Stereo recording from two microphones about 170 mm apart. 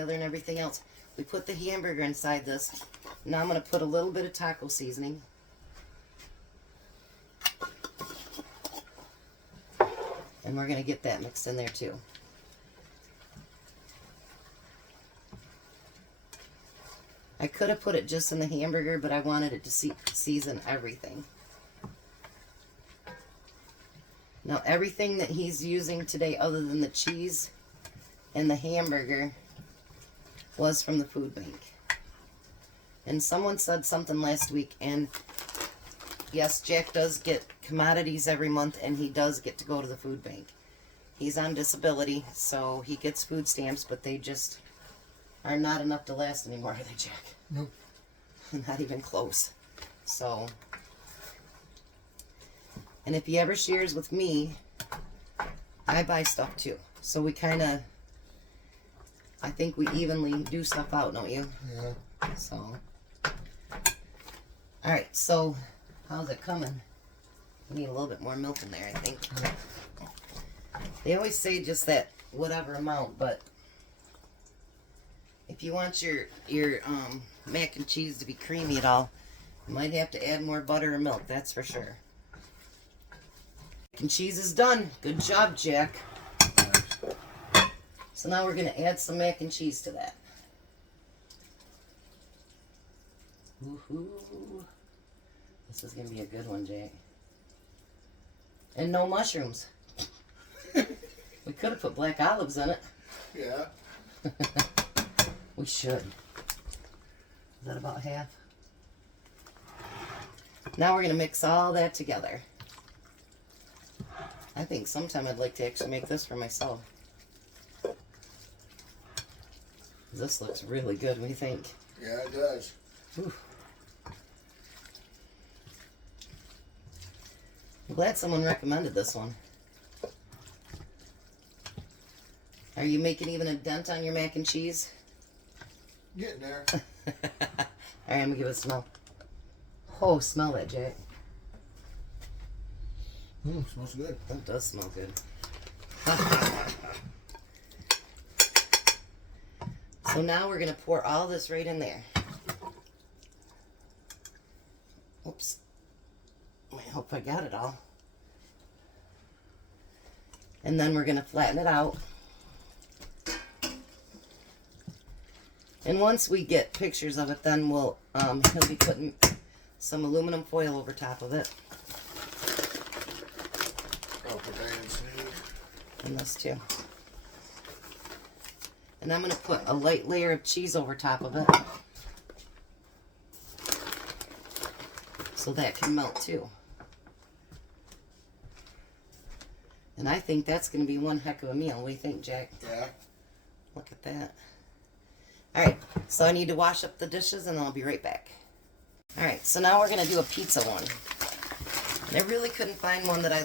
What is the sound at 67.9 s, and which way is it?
Speech, 50° left (ahead or behind).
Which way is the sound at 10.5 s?
35° left (ahead or behind).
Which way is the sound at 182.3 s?
10° left (ahead or behind).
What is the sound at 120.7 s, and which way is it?
Speech, 40° left (ahead or behind).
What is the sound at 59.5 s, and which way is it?
Speech, 40° left (ahead or behind).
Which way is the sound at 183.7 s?
10° left (ahead or behind).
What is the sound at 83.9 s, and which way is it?
Speech, 40° left (ahead or behind).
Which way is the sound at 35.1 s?
15° left (ahead or behind).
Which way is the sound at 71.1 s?
50° left (ahead or behind).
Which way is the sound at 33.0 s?
40° left (ahead or behind).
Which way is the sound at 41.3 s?
40° left (ahead or behind).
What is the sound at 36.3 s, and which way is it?
Speech, 50° left (ahead or behind).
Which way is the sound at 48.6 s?
40° left (ahead or behind).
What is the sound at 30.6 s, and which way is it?
Speech, 40° left (ahead or behind).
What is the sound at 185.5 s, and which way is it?
Speech, 40° left (ahead or behind).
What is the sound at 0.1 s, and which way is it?
Speech, 40° left (ahead or behind).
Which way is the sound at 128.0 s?
40° left (ahead or behind).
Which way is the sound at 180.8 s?
35° left (ahead or behind).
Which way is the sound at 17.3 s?
40° left (ahead or behind).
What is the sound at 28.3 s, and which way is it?
Speech, 40° left (ahead or behind).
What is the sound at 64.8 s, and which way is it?
Speech, 40° left (ahead or behind).